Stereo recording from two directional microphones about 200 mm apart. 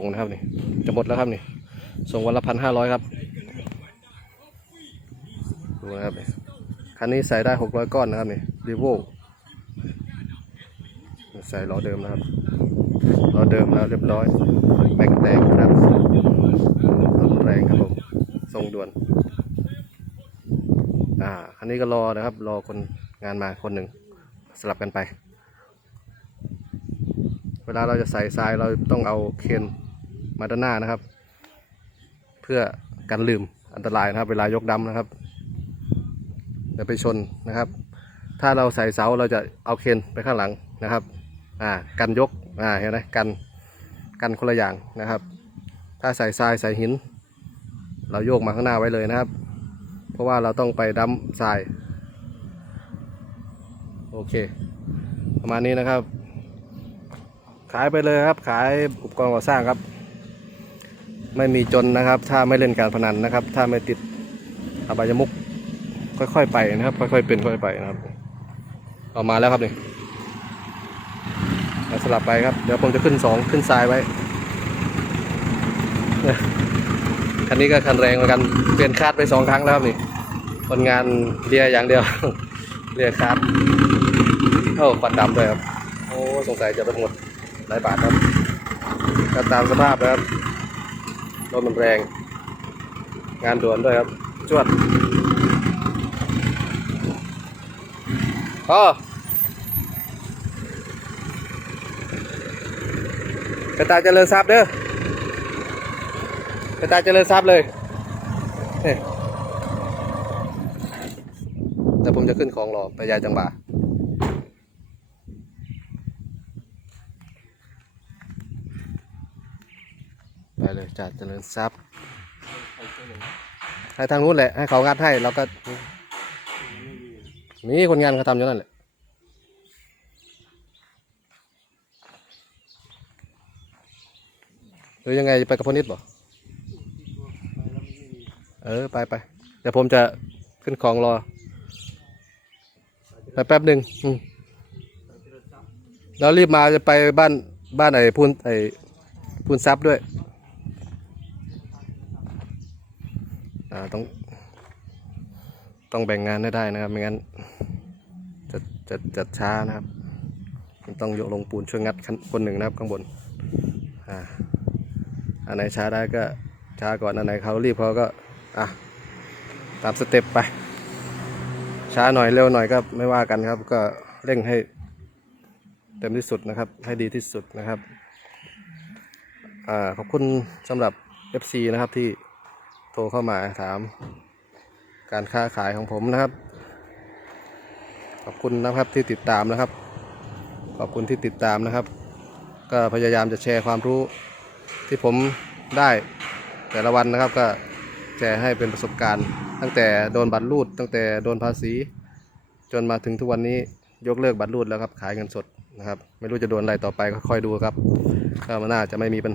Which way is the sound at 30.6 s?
10° left (ahead or behind).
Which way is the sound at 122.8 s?
10° left (ahead or behind).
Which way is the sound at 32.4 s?
15° left (ahead or behind).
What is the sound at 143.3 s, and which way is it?
A man's voice, 20° left (ahead or behind).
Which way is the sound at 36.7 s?
15° left (ahead or behind).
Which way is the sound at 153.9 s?
15° left (ahead or behind).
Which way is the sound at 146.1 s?
20° left (ahead or behind).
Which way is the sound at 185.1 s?
10° left (ahead or behind).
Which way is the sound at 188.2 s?
10° left (ahead or behind).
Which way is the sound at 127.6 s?
25° left (ahead or behind).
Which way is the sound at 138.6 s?
15° left (ahead or behind).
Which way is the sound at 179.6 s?
10° left (ahead or behind).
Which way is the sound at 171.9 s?
10° left (ahead or behind).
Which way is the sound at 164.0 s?
10° left (ahead or behind).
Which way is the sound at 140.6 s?
5° left (ahead or behind).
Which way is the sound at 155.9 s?
10° left (ahead or behind).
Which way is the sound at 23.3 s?
15° left (ahead or behind).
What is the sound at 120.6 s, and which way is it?
Speech, 20° left (ahead or behind).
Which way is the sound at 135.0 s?
15° left (ahead or behind).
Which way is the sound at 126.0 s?
25° left (ahead or behind).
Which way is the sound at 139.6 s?
10° left (ahead or behind).